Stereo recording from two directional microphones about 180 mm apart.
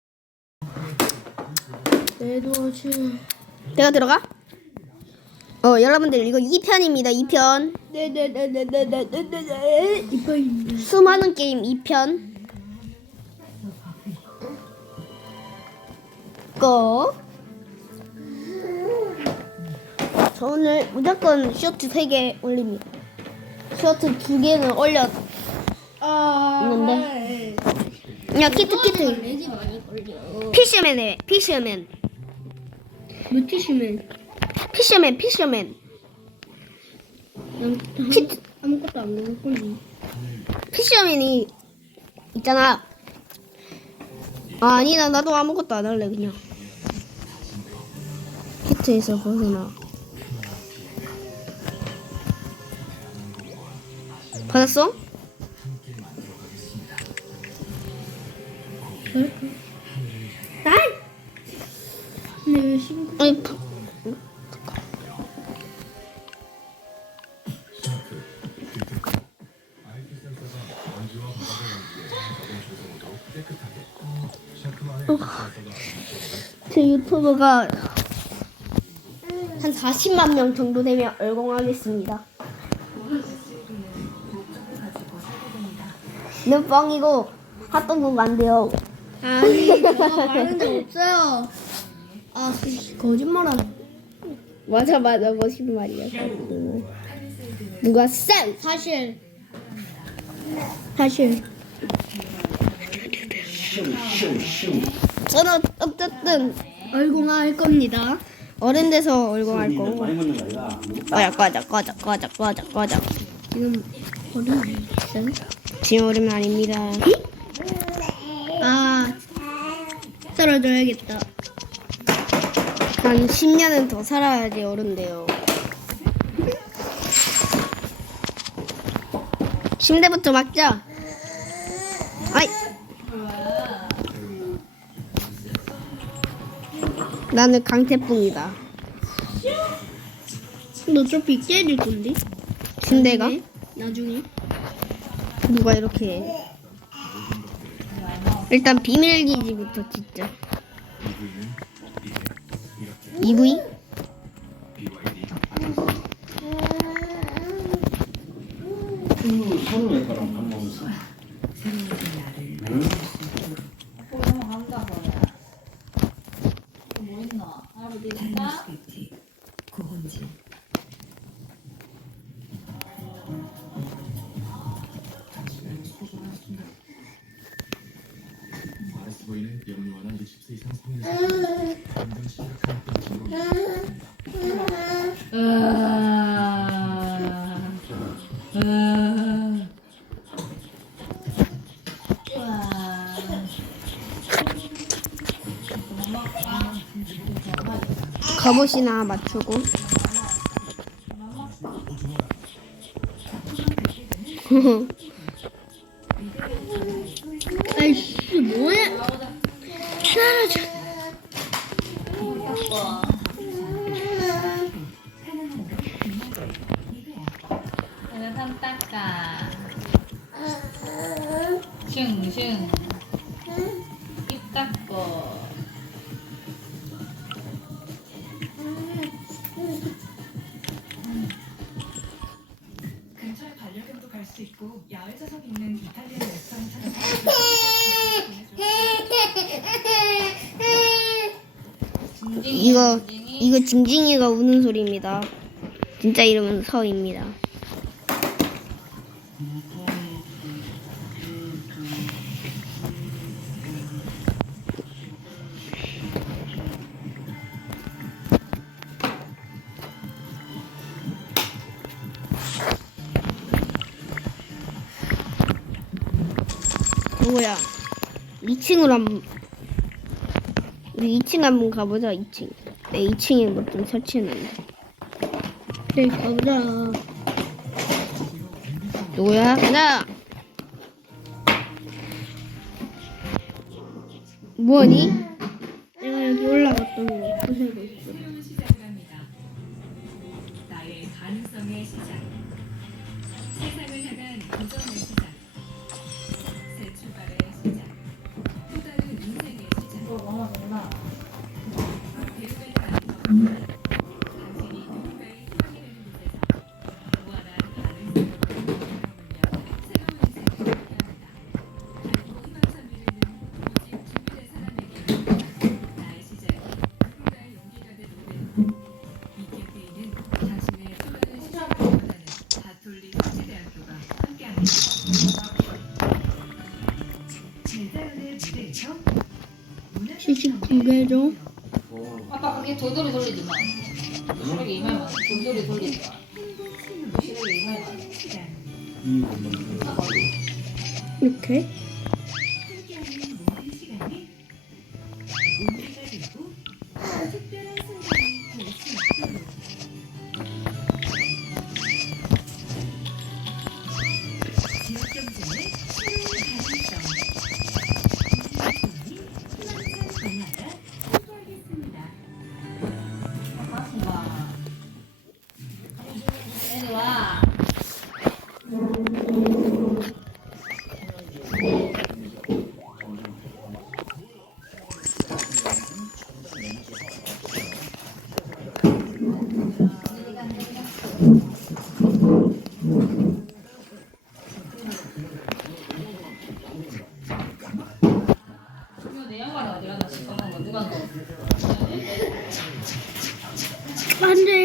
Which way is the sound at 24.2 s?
30° right (ahead or behind).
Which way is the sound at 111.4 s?
20° left (ahead or behind).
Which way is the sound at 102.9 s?
55° right (ahead or behind).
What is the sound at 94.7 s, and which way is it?
A woman's voice, 50° left (ahead or behind).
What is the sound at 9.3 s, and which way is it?
A woman's voice, 5° left (ahead or behind).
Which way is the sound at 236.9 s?
30° left (ahead or behind).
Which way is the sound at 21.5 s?
15° left (ahead or behind).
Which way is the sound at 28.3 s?
Centre (ahead or behind).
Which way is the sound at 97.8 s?
55° left (ahead or behind).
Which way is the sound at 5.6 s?
15° left (ahead or behind).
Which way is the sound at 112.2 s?
20° left (ahead or behind).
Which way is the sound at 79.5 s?
15° right (ahead or behind).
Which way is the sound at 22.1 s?
15° right (ahead or behind).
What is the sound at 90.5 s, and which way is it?
A child's voice, 50° right (ahead or behind).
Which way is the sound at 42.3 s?
5° right (ahead or behind).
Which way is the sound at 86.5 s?
10° right (ahead or behind).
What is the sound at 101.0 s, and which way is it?
Speech, 40° right (ahead or behind).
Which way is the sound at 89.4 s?
30° left (ahead or behind).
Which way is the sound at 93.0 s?
45° right (ahead or behind).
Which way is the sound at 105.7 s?
15° right (ahead or behind).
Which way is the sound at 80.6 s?
20° right (ahead or behind).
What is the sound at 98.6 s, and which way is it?
Speech, 30° right (ahead or behind).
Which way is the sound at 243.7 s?
Centre (ahead or behind).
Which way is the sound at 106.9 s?
60° right (ahead or behind).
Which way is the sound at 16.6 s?
15° left (ahead or behind).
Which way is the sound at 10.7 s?
Centre (ahead or behind).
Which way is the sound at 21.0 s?
Centre (ahead or behind).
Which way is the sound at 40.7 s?
5° right (ahead or behind).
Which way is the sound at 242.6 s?
15° right (ahead or behind).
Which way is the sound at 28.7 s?
15° right (ahead or behind).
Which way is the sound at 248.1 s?
50° left (ahead or behind).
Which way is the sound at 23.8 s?
40° right (ahead or behind).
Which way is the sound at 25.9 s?
40° right (ahead or behind).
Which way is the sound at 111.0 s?
Centre (ahead or behind).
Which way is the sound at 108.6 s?
Centre (ahead or behind).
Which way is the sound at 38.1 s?
15° right (ahead or behind).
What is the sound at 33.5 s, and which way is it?
Speech, 55° right (ahead or behind).